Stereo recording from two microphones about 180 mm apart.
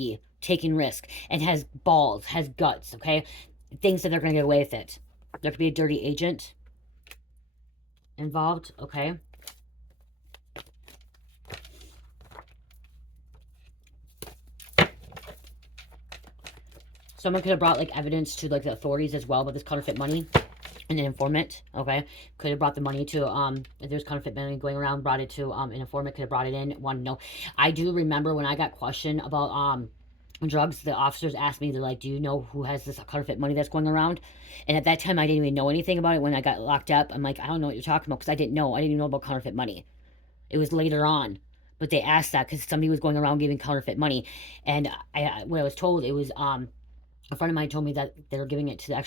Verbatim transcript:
taking risk and has balls, has guts, okay? Thinks that they're going to get away with it. There could be a dirty agent involved, okay? Someone could have brought, like, evidence to, like, the authorities as well about this counterfeit money. An informant, okay? Could have brought the money to, um, if there's counterfeit money going around, brought it to, um, an informant, could have brought it in, wanted to know. I do remember when I got questioned about, um, drugs, the officers asked me, they're like, do you know who has this counterfeit money that's going around? And at that time, I didn't even know anything about it. When I got locked up, I'm like, I don't know what you're talking about, because I didn't know. I didn't even know about counterfeit money. It was later on. But they asked that because somebody was going around giving counterfeit money. And I, what I was told, it was, um, a friend of mine told me that they were giving it to the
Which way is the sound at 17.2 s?
35° left (ahead or behind).